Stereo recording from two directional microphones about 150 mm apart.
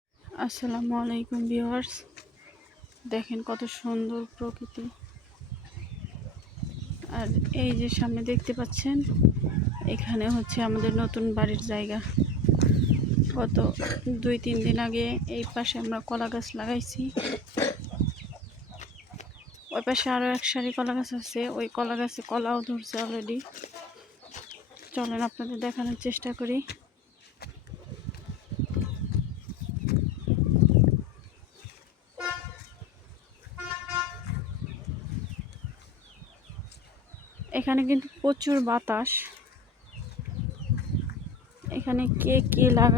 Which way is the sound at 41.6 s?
15° right (ahead or behind).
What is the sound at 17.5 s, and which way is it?
Wild animals, 20° left (ahead or behind).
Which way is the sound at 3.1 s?
Centre (ahead or behind).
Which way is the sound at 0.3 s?
5° right (ahead or behind).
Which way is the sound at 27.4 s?
90° left.